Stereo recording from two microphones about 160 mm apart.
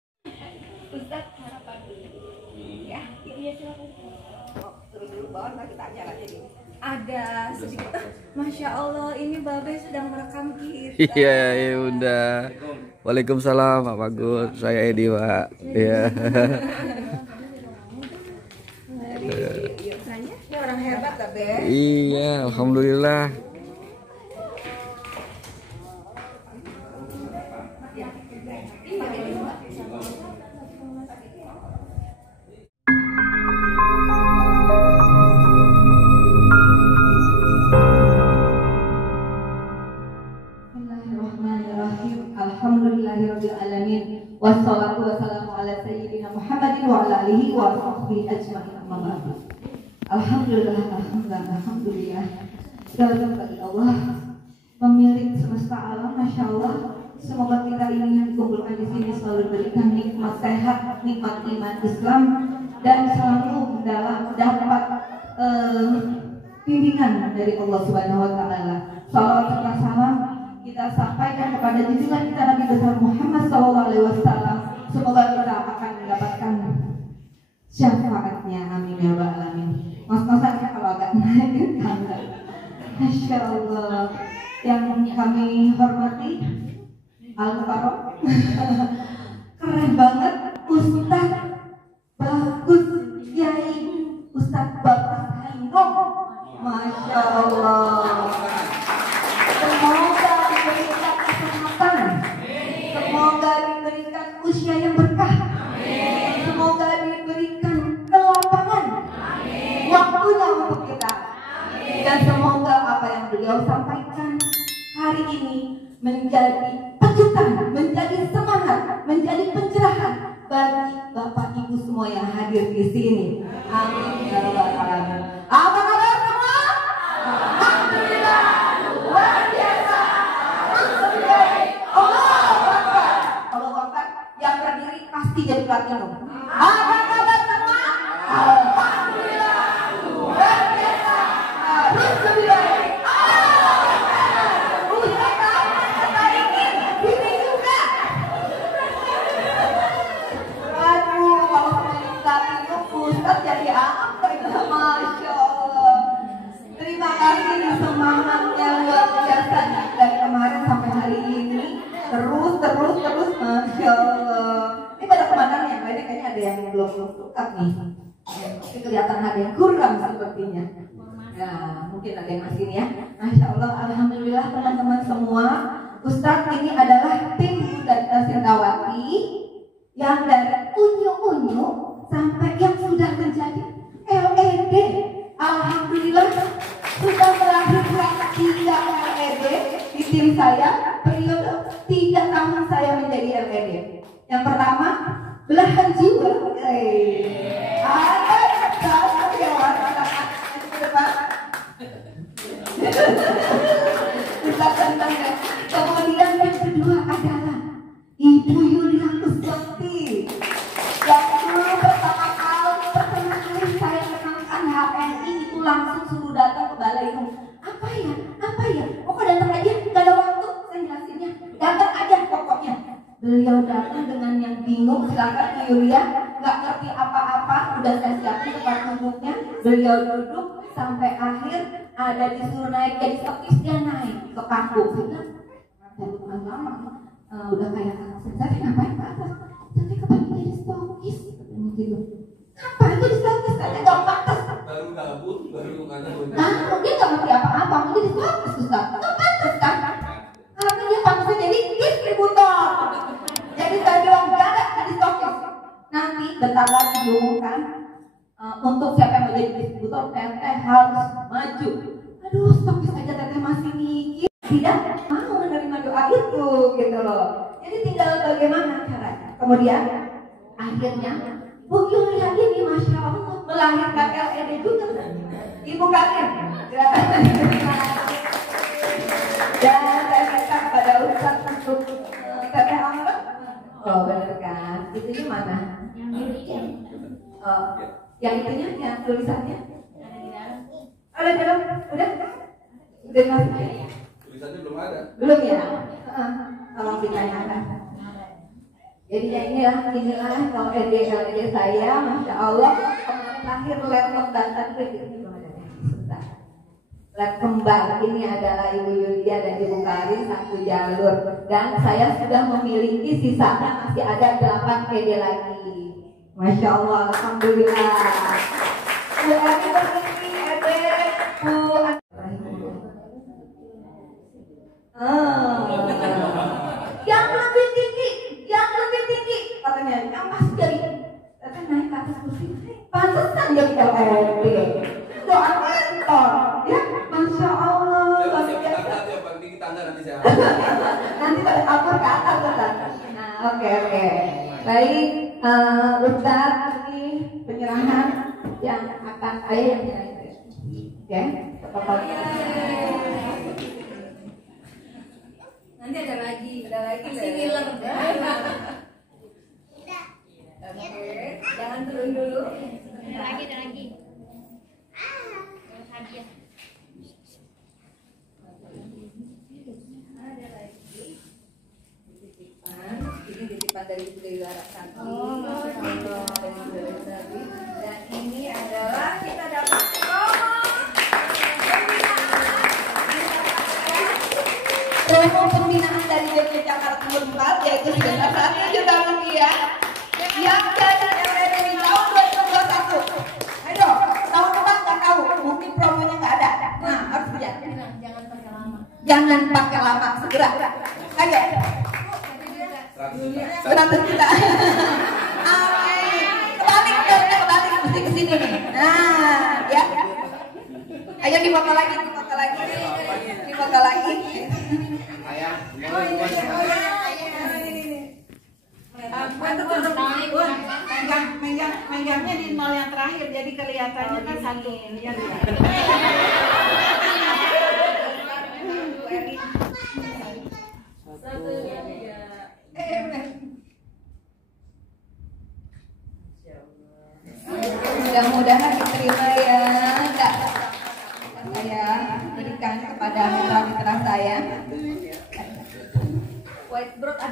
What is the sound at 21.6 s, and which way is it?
Speech, 30° left (ahead or behind).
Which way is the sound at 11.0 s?
5° left (ahead or behind).